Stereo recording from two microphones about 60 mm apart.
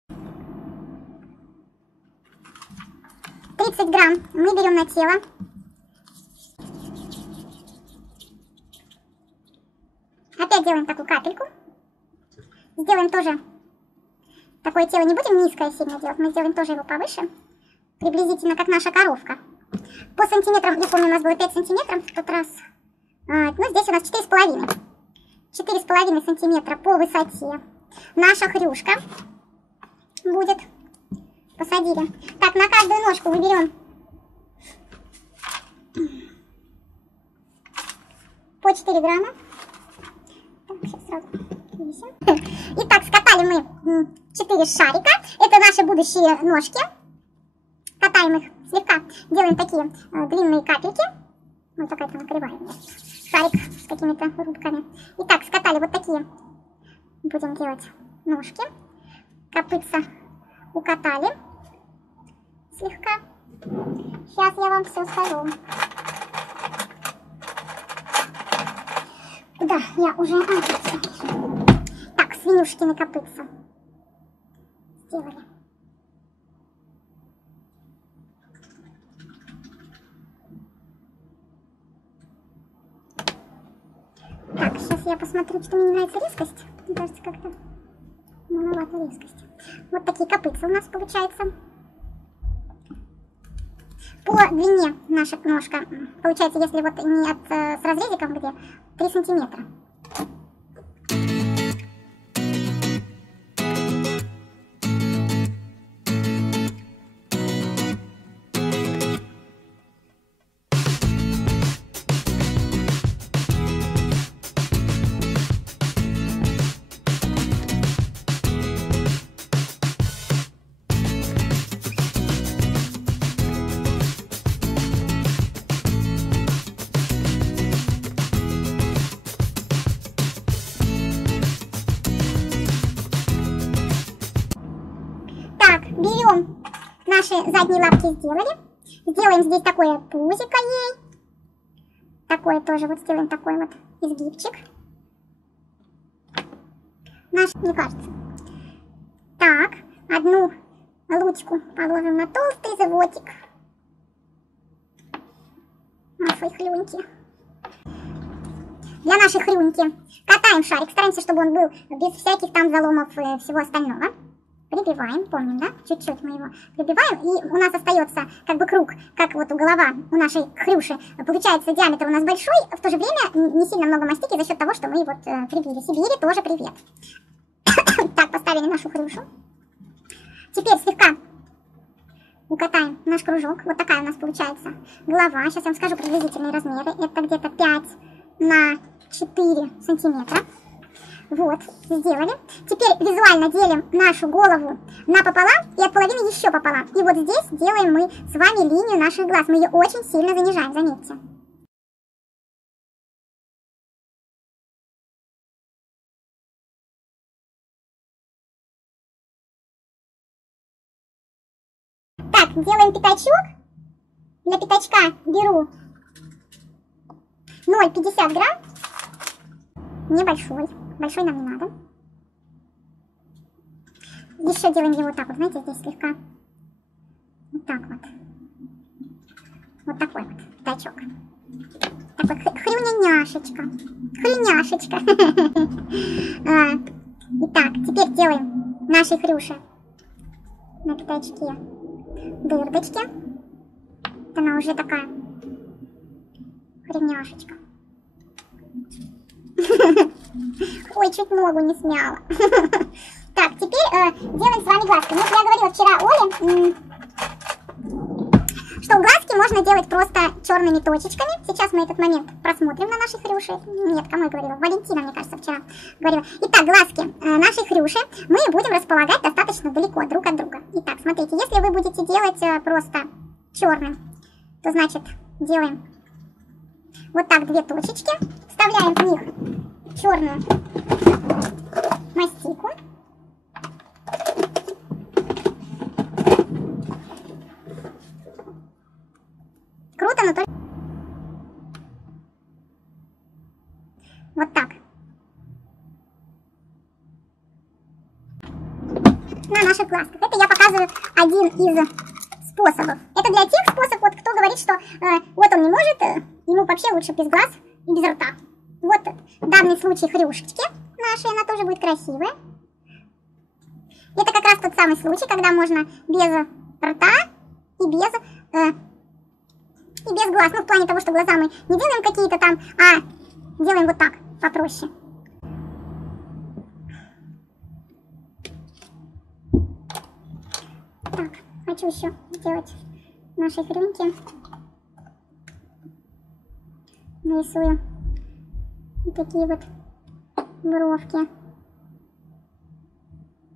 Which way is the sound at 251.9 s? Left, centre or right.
Centre.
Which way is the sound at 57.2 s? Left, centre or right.
Centre.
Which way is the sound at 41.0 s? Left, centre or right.
Centre.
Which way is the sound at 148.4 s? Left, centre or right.
Centre.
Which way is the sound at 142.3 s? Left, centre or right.
Centre.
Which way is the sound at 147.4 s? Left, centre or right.
Centre.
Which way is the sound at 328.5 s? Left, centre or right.
Centre.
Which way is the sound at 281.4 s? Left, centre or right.
Centre.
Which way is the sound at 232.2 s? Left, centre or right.
Centre.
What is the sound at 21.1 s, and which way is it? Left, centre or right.
A woman's voice, centre.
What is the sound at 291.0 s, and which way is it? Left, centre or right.
Music, centre.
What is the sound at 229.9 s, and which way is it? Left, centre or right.
Speech, centre.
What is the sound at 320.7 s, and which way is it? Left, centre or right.
Speech, centre.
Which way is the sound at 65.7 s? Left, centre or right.
Centre.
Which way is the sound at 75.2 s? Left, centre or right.
Centre.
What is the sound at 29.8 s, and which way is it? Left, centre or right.
Clicking, centre.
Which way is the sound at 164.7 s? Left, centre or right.
Centre.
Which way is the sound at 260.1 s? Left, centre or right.
Centre.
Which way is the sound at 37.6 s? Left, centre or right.
Right.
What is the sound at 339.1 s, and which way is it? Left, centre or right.
Speech, centre.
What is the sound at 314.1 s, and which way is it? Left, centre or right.
A child's voice, centre.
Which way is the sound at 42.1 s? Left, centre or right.
Centre.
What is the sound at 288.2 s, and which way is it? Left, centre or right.
Music, centre.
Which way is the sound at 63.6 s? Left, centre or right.
Right.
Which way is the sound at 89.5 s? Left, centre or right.
Centre.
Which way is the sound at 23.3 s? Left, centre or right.
Centre.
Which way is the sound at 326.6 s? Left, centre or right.
Centre.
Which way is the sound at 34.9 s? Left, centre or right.
Right.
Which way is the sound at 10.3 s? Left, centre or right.
Centre.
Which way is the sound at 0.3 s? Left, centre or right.
Centre.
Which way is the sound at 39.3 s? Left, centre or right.
Right.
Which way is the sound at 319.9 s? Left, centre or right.
Centre.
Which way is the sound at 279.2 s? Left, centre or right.
Centre.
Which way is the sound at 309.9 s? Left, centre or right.
Centre.